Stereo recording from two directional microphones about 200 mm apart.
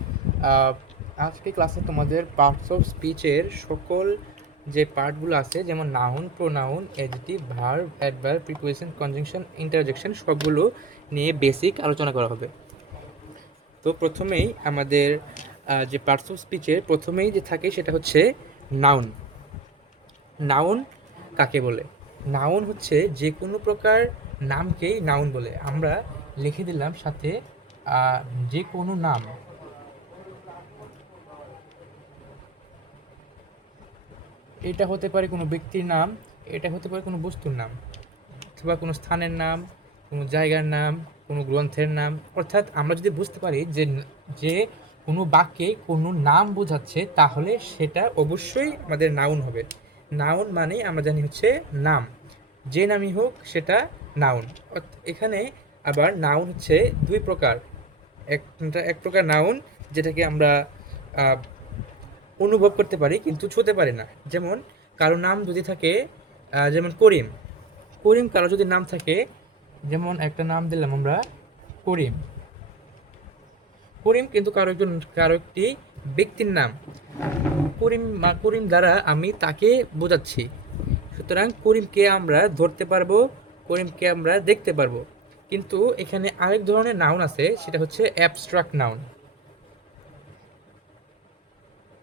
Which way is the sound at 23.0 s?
50° right (ahead or behind).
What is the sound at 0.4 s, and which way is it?
Speech, 45° right (ahead or behind).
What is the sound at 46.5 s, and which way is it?
Speech, 50° right (ahead or behind).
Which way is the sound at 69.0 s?
55° right (ahead or behind).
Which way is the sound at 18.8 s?
30° right (ahead or behind).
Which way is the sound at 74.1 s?
50° right (ahead or behind).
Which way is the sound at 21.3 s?
50° right (ahead or behind).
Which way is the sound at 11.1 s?
40° right (ahead or behind).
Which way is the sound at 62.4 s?
50° right (ahead or behind).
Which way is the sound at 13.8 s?
35° right (ahead or behind).